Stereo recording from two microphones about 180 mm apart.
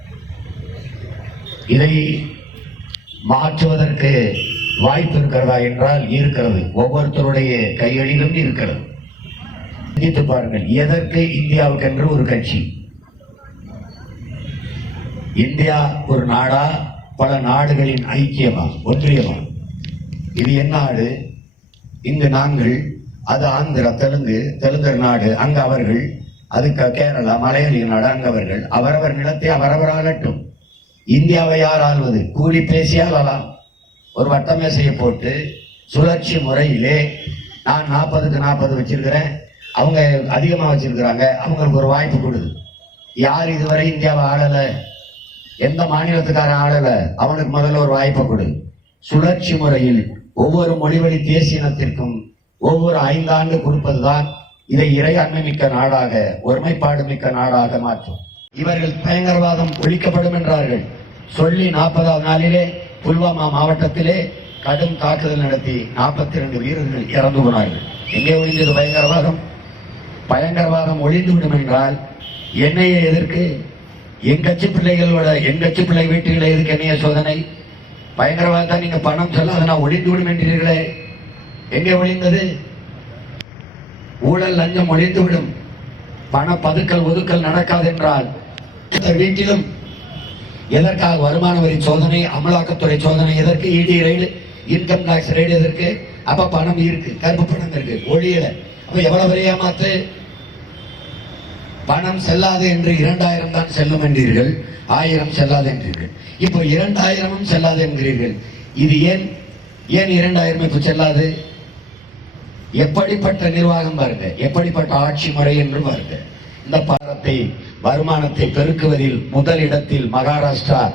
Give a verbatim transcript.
இதை மாற்றுவதற்கு வாய்ப்பு இருக்கிறதா என்றால் இருக்கிறது. ஒவ்வொருத்தருடைய கைகளிலும் இருக்கிறது. சிந்தித்து பாருங்கள், எதற்கு இந்தியாவுக்கு என்று ஒரு கட்சி? இந்தியா ஒரு நாடா, பல நாடுகளின் ஐக்கியமா, ஒன்றியமா? இது என் நாடு, இங்கு நாங்கள், அது ஆந்திரா, தெலுங்கு, தெலுங்கர் நாடு, அங்கு அவர்கள், அது கேரளா, மலையாளி நாடு, அங்கு அவர்கள். அவரவர் நிலத்தை அவரவர் ஆளட்டும். இந்தியாவை யார் ஆள்வது? கூலி பேசியால் ஆளலாம். ஒரு வட்டமேசையை போட்டு சுழற்சி முறையிலே நான் நாற்பதுக்கு நாற்பது வச்சிருக்கிறேன், அவங்க அதிகமாக வச்சிருக்கிறாங்க, அவங்களுக்கு ஒரு வாய்ப்பு கொடுது. யார் இதுவரை இந்தியாவை ஆளலை? எந்த மாநிலத்துக்காரன் ஆளலை? அவனுக்கு முதல்ல ஒரு வாய்ப்பை கொடு. சுழற்சி முறையில் ஒவ்வொரு மொழிவழி தேசிய இனத்திற்கும் ஒவ்வொரு ஐந்தாண்டு கொடுப்பதுதான் இதை இறையாண்மை மிக்க நாடாக, ஒருமைப்பாடு மிக்க நாடாக மாற்றும். இவர்கள் பயங்கரவாதம் ஒழிக்கப்படும் என்றார்கள். சொல்லி நாற்பதாவது நாளிலே புல்வாமா மாவட்டத்திலே கடும் தாக்குதல் நடத்தி நாற்பத்தி இரண்டு வீரர்கள் இறந்து போனார்கள். எங்கே ஒழிந்தது பயங்கரவாதம்? பயங்கரவாதம் ஒழிந்துவிடும் என்றால் என்னையே எதற்கு? என் கட்சி பிள்ளைகளோட, என் கட்சி பிள்ளை வீட்டுகளை எதுக்கு என்னைய சோதனை? பயங்கரவாதத்தை நீங்க பணம் சொல்லாத நான் ஒழிந்துவிடும் என்றீர்களே, எங்கே ஒழிந்தது? ஊழல் லஞ்சம் ஒழிந்துவிடும், பண பதுக்கல் ஒதுக்கல் நடக்காது என்றால் வீட்டிலும் எதற்காக வருமான வரி சோதனை, அமலாக்கத்துறை சோதனை எதற்கு? இடி ரைடு, இன்கம் டாக்ஸ் ரைடு எதற்கு? அப்ப பணம் இருக்கு, கருப்பு பணம் இருக்கு, ஒழியல. அப்ப எவ்வளவு பெரிய ஏமாத்து? பணம் செல்லாது என்று இரண்டாயிரம் தான் செல்லும் என்றீர்கள், ஆயிரம் செல்லாது என்றீர்கள். இப்போ இரண்டாயிரமும் செல்லாது என்கிறீர்கள். இது ஏன் ஏன் இரண்டாயிரம் இப்ப செல்லாது? எப்படிப்பட்ட நிர்வாகம் பாருங்க, எப்படிப்பட்ட ஆட்சி முறை என்று பாருங்க. இந்த பாரத்தை வருமானத்தை பெருக்குவதில் முதலிடத்தில் மகாராஷ்டிரா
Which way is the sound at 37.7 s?
45° left (ahead or behind).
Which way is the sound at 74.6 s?
20° left (ahead or behind).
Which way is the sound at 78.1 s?
20° left (ahead or behind).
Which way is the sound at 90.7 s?
20° left (ahead or behind).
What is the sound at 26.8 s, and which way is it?
A man's voice, 50° left (ahead or behind).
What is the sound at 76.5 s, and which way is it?
A man's voice, centre (ahead or behind).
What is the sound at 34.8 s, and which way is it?
A man's voice, 45° left (ahead or behind).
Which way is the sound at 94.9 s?
45° left (ahead or behind).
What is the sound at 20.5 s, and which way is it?
A man's voice, 25° left (ahead or behind).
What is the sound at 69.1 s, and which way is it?
A man's voice, 20° left (ahead or behind).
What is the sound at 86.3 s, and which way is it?
A man's voice, 20° left (ahead or behind).